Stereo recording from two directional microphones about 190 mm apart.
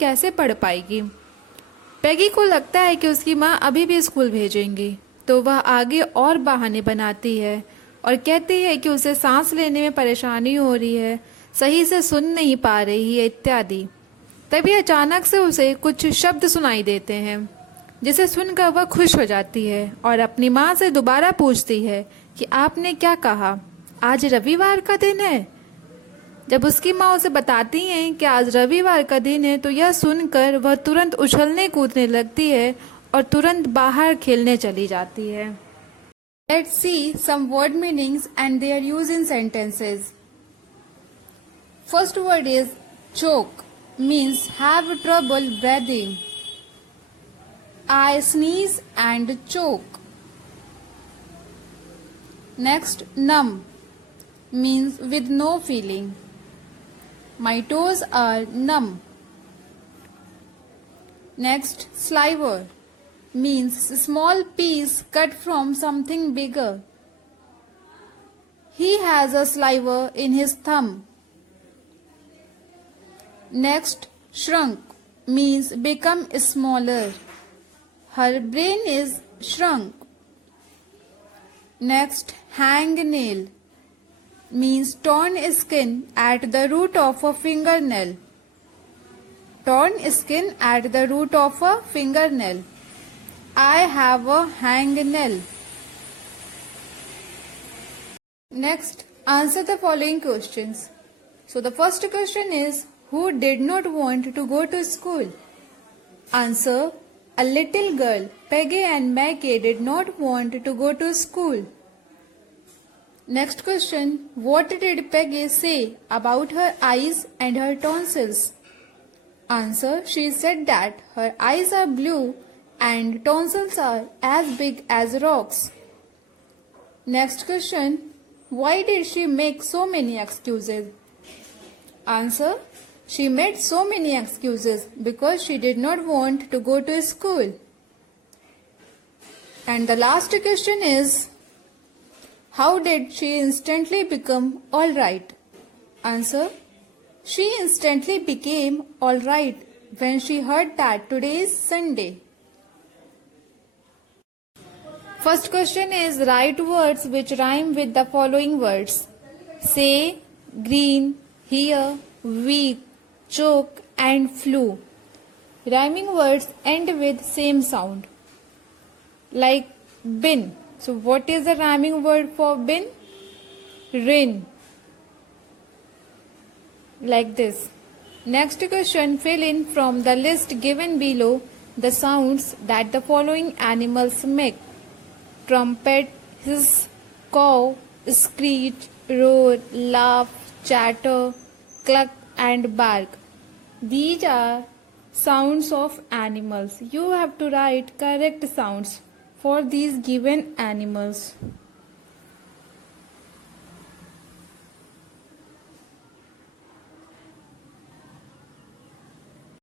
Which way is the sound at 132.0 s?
35° right (ahead or behind).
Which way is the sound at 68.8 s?
35° right (ahead or behind).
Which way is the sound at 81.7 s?
35° right (ahead or behind).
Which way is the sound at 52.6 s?
30° right (ahead or behind).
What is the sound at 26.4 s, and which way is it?
A woman's voice, 45° right (ahead or behind).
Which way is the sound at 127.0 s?
30° right (ahead or behind).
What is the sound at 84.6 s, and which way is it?
A woman's voice, 35° right (ahead or behind).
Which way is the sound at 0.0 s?
40° right (ahead or behind).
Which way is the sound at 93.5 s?
35° right (ahead or behind).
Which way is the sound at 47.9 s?
30° right (ahead or behind).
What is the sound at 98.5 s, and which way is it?
A woman's voice, 25° right (ahead or behind).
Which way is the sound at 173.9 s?
35° right (ahead or behind).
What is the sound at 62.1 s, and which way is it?
A woman's voice, 35° right (ahead or behind).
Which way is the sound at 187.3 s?
40° right (ahead or behind).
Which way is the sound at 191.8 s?
40° right (ahead or behind).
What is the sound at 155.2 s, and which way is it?
A woman's voice, 45° right (ahead or behind).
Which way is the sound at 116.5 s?
35° right (ahead or behind).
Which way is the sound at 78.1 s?
35° right (ahead or behind).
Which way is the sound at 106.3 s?
30° right (ahead or behind).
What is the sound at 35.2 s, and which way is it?
Speech, 10° right (ahead or behind).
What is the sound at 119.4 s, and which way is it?
A woman's voice, 35° right (ahead or behind).